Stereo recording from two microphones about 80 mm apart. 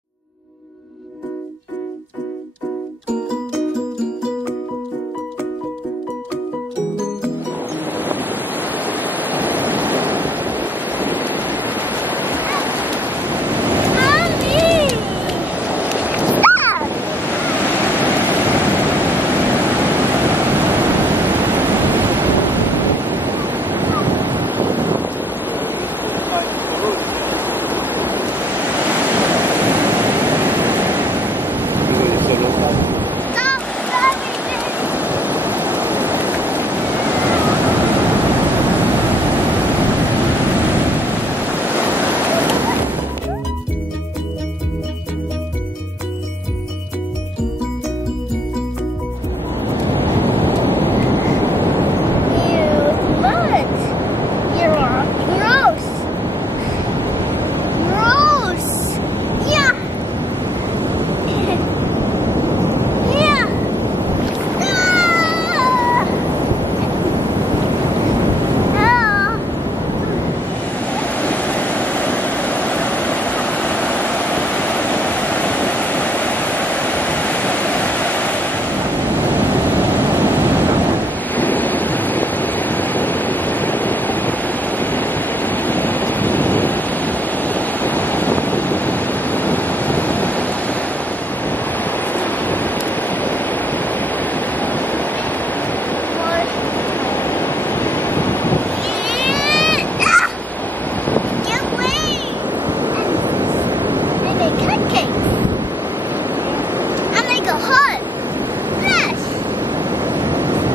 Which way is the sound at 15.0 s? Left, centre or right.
Right.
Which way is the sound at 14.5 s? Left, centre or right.
Centre.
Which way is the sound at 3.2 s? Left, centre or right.
Centre.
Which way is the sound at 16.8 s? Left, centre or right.
Right.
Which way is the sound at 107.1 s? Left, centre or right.
Centre.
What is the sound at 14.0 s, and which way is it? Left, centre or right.
Vehicle, centre.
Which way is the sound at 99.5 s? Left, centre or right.
Centre.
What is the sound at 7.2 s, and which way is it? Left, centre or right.
Waves, right.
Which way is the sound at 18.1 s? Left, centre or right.
Right.